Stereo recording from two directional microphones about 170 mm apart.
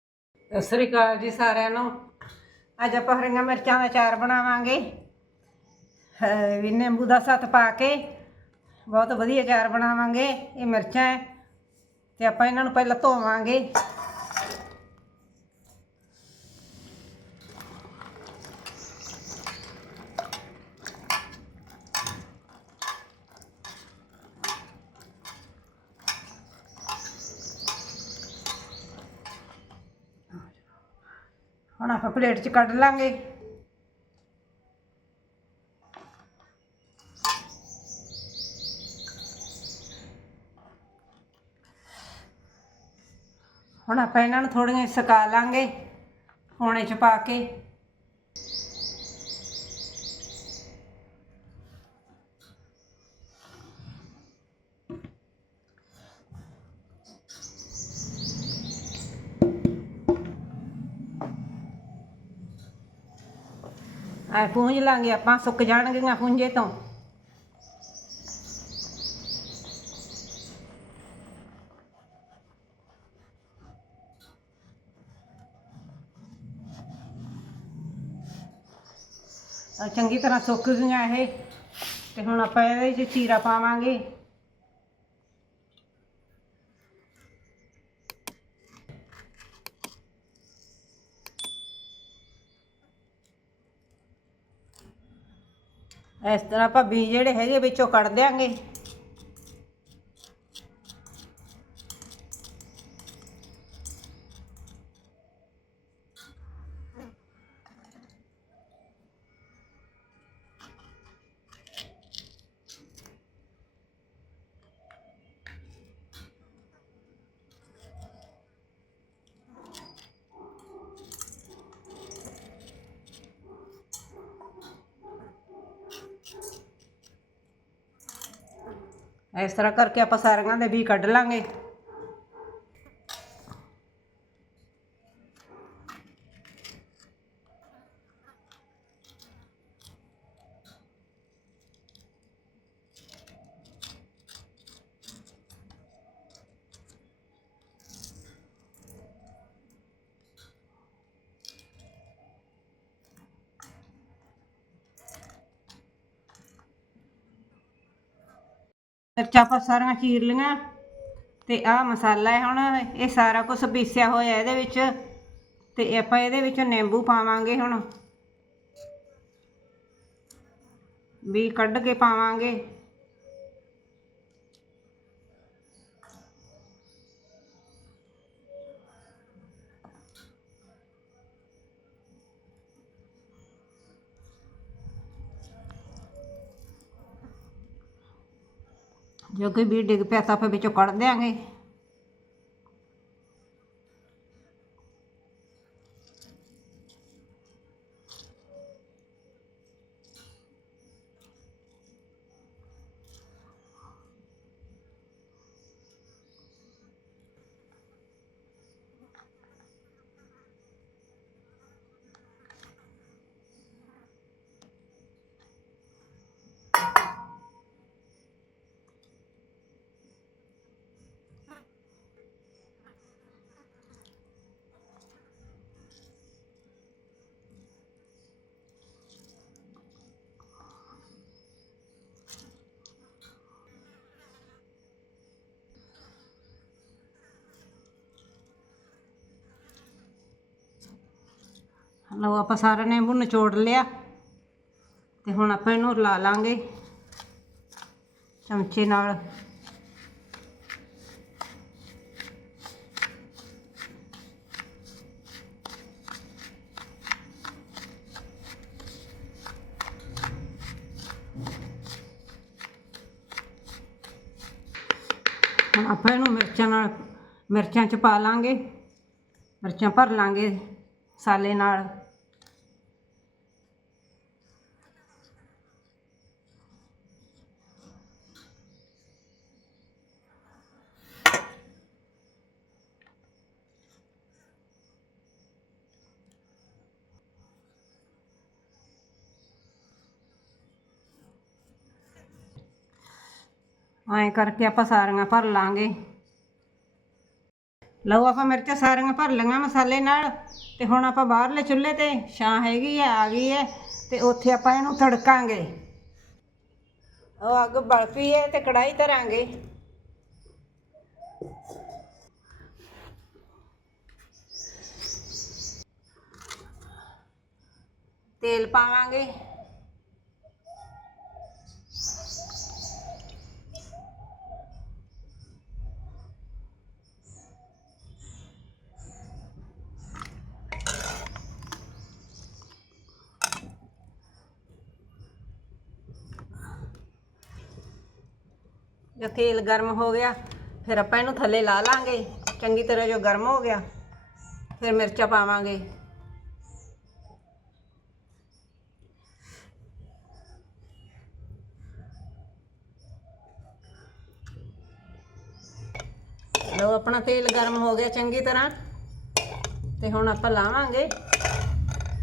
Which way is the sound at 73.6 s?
Centre (ahead or behind).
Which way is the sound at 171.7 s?
10° left (ahead or behind).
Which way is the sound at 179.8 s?
Centre (ahead or behind).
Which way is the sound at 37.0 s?
Centre (ahead or behind).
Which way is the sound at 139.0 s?
Centre (ahead or behind).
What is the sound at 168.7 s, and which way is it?
Music, centre (ahead or behind).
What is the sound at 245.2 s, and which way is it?
Speech, centre (ahead or behind).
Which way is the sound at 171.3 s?
Centre (ahead or behind).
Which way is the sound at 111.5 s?
Centre (ahead or behind).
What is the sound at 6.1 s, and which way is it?
A woman's voice, 10° left (ahead or behind).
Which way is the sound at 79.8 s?
10° right (ahead or behind).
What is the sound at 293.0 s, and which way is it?
Filing, 10° left (ahead or behind).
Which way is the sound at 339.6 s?
10° left (ahead or behind).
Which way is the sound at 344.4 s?
Centre (ahead or behind).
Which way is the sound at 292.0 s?
Centre (ahead or behind).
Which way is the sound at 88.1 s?
Centre (ahead or behind).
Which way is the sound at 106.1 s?
Centre (ahead or behind).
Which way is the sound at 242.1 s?
5° left (ahead or behind).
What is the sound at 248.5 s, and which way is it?
Speech, 15° left (ahead or behind).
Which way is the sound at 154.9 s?
Centre (ahead or behind).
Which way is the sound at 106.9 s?
Centre (ahead or behind).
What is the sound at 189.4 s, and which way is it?
Speech, centre (ahead or behind).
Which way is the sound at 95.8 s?
Centre (ahead or behind).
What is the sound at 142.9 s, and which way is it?
Scissors, centre (ahead or behind).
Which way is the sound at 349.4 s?
Centre (ahead or behind).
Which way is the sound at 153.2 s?
Centre (ahead or behind).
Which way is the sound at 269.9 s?
10° left (ahead or behind).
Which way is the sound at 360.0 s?
20° left (ahead or behind).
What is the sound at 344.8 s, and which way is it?
Speech, 15° left (ahead or behind).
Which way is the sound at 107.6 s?
Centre (ahead or behind).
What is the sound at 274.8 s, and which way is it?
Music, centre (ahead or behind).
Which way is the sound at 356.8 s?
25° left (ahead or behind).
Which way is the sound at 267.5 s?
Centre (ahead or behind).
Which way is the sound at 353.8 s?
Centre (ahead or behind).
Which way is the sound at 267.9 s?
15° left (ahead or behind).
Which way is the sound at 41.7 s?
Centre (ahead or behind).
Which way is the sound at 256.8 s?
35° left (ahead or behind).